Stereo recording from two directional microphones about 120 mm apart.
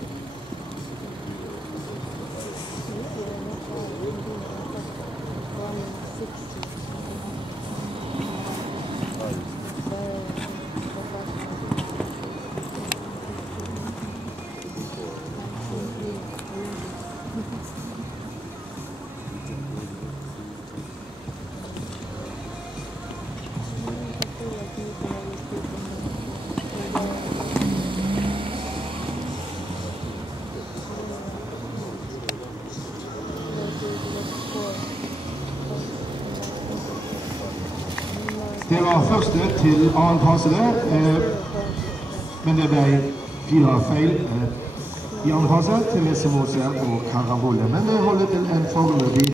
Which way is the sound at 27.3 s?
45° right (ahead or behind).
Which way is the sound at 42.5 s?
5° right (ahead or behind).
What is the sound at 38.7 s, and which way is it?
Speech, 15° left (ahead or behind).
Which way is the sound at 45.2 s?
20° right (ahead or behind).